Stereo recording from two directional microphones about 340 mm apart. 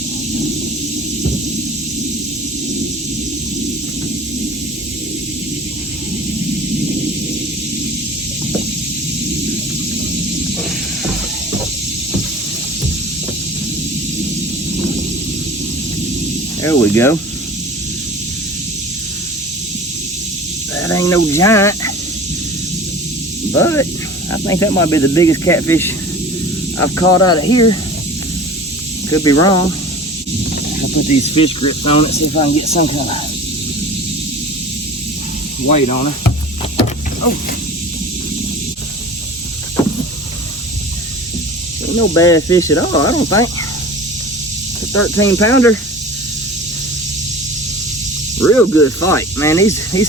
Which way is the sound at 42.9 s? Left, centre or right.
Left.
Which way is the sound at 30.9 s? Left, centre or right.
Left.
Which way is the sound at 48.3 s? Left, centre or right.
Centre.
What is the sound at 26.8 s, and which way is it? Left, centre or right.
Speech, left.